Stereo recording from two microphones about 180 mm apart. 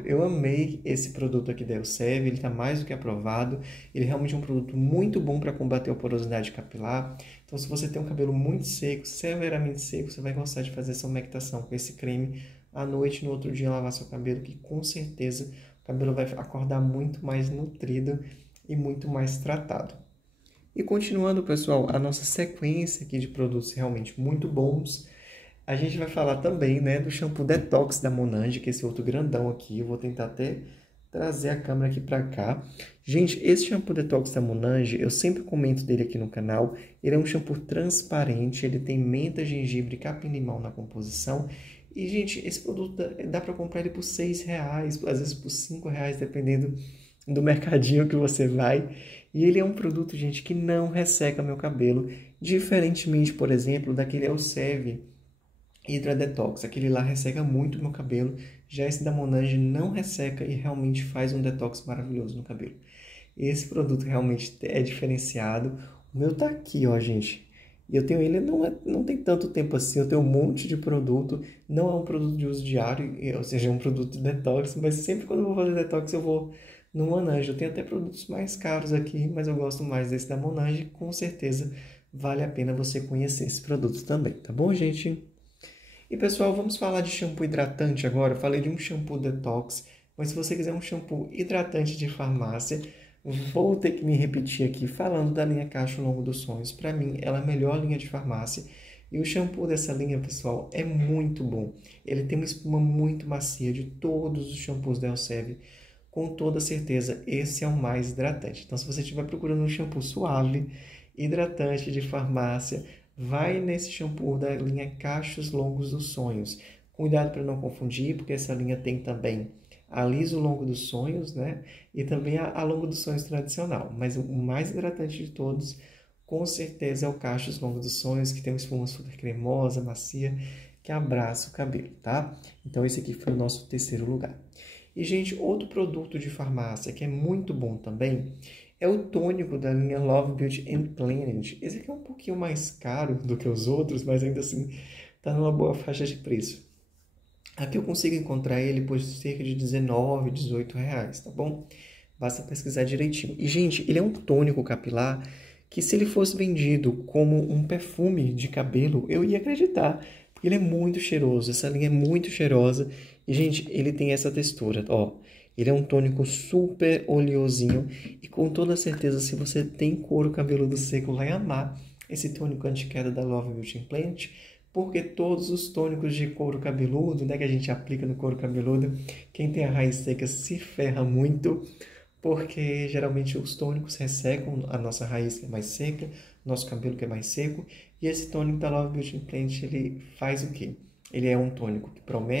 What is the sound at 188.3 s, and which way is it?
Speech, centre (ahead or behind).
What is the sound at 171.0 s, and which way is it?
Speech, 5° left (ahead or behind).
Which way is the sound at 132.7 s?
30° left (ahead or behind).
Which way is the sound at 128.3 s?
Centre (ahead or behind).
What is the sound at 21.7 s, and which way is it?
Speech, 10° right (ahead or behind).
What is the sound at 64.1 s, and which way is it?
Speech, 5° left (ahead or behind).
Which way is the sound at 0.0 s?
5° right (ahead or behind).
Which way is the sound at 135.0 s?
5° left (ahead or behind).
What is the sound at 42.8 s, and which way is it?
Speech, centre (ahead or behind).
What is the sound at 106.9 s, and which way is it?
Speech, centre (ahead or behind).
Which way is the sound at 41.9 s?
Centre (ahead or behind).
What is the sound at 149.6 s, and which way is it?
Speech, centre (ahead or behind).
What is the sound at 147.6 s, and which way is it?
Speech, centre (ahead or behind).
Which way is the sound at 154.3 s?
Centre (ahead or behind).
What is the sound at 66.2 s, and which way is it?
Speech, 20° left (ahead or behind).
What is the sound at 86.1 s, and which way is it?
Speech, 5° left (ahead or behind).